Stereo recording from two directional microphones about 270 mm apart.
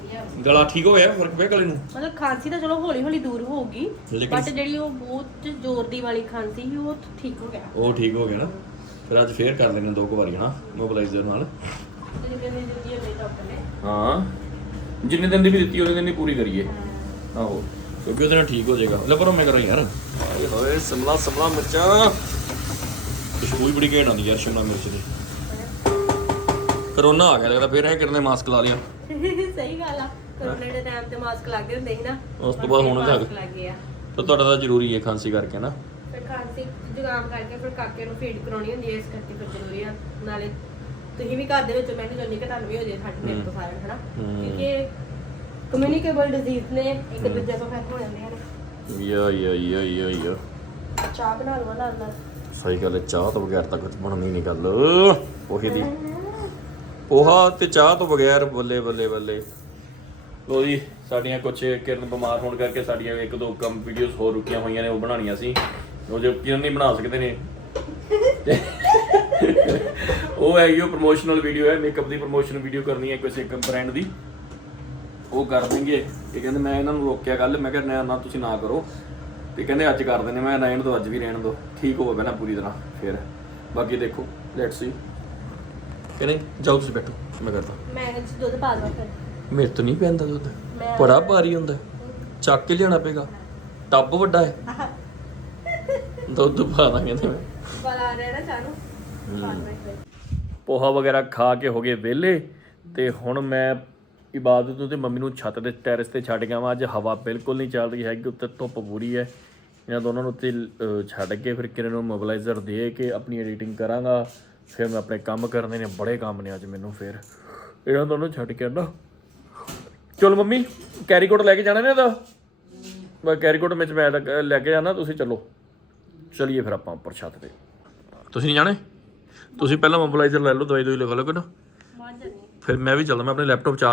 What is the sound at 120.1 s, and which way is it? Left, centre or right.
Speech, centre.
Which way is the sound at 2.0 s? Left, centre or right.
Centre.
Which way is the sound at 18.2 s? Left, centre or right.
Right.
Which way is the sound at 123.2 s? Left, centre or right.
Centre.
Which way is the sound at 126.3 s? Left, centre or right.
Centre.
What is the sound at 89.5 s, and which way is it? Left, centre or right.
A man's voice, centre.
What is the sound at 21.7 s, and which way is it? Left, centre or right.
Speech, centre.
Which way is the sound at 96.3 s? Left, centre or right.
Centre.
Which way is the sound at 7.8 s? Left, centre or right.
Right.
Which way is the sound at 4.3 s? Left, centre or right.
Centre.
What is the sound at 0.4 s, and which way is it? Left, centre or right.
A man's voice, right.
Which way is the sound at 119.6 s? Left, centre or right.
Centre.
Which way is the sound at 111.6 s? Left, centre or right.
Centre.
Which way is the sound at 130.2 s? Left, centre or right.
Centre.